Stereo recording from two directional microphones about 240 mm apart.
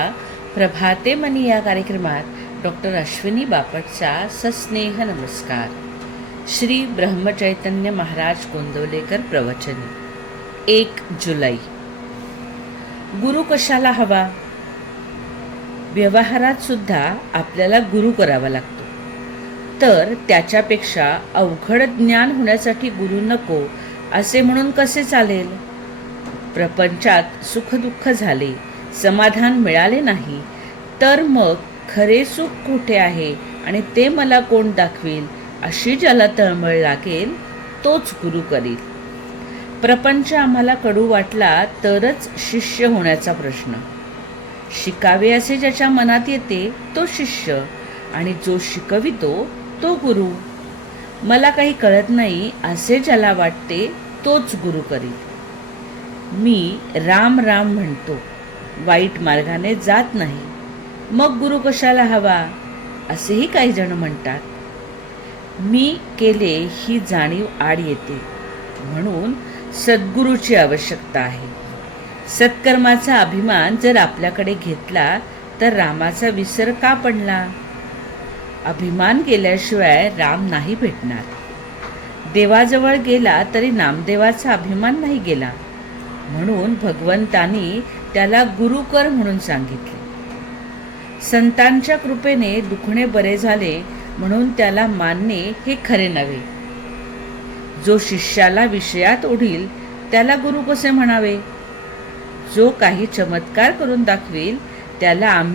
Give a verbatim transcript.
प्रभाते मनी या कार्यक्रमात डॉक्टर अश्विनी बापटचा सस्नेह नमस्कार. श्री ब्रह्मचैतन्य महाराज गोंदवलेकर प्रवचन. एक जुलै. गुरु कशाला हवा? व्यवहारात सुद्धा आपल्याला गुरु करावा लागतो, तर त्याच्यापेक्षा अवघड ज्ञान होण्यासाठी गुरु नको असे म्हणून कसे चालेल? प्रपंचात सुखदुःख झाले, समाधान मिळाले नाही, तर मग खरे सुख कुठे आहे आणि ते मला कोण दाखवेल अशी ज्याला तळमळ लागेल तोच गुरु करील. प्रपंच आम्हाला कडू वाटला तरच शिष्य होण्याचा प्रश्न. शिकावे असे ज्याच्या मनात येते तो शिष्य, आणि जो शिकवितो तो गुरु. मला काही कळत नाही असे ज्याला वाटते तोच गुरु करील. मी राम राम म्हणतो, वाईट मार्गाने जात नाही, मग गुरु कशाला हवा असेही काही जण म्हणतात. मी केले ही जाणीव आड येते, म्हणून सद्गुरूची आवश्यकता आहे. सत्कर्माचा अभिमान जर आपल्याकडे घेतला तर रामाचा विसर का पडला? अभिमान गेल्याशिवाय राम नाही भेटणार. देवाजवळ गेला तरी नामदेवाचा अभिमान नाही गेला, म्हणून भगवंतानी त्याला गुरु कर म्हणून सांगितले. संतांच्या कृपेने दुखणे बरे झाले म्हणून त्याला मानणे हे खरे नव्हे. जो शिष्याला विषयात ओढील त्याला गुरु कसे म्हणावे? जो काही चमत्कार करून दाखवेल त्याला आम्ही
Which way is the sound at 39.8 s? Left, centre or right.
Right.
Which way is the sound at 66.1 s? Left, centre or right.
Right.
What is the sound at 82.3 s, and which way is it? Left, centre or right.
Speech, right.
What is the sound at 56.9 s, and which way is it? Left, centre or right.
A woman's voice, right.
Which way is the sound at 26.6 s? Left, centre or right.
Right.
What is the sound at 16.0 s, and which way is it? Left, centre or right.
A woman's voice, right.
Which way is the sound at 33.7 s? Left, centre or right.
Right.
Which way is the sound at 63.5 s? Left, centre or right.
Right.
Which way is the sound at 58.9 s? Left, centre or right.
Right.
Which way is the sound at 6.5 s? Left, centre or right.
Right.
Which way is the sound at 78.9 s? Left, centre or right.
Right.